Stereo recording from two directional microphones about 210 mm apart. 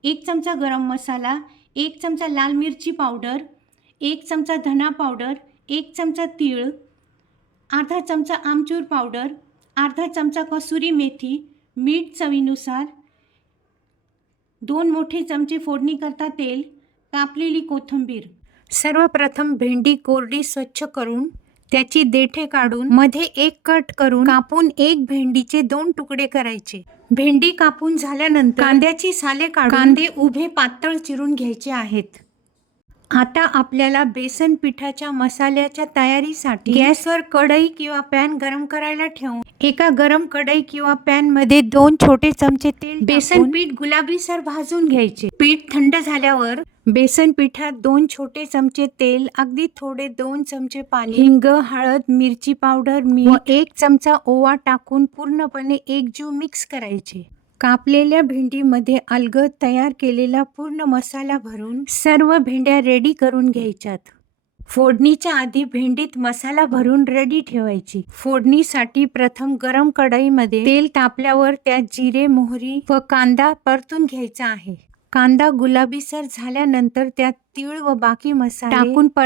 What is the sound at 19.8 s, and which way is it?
A woman's voice, 55° right (ahead or behind).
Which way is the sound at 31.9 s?
55° right (ahead or behind).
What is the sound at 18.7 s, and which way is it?
Speech, 50° right (ahead or behind).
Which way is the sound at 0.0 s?
25° right (ahead or behind).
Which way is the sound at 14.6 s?
25° right (ahead or behind).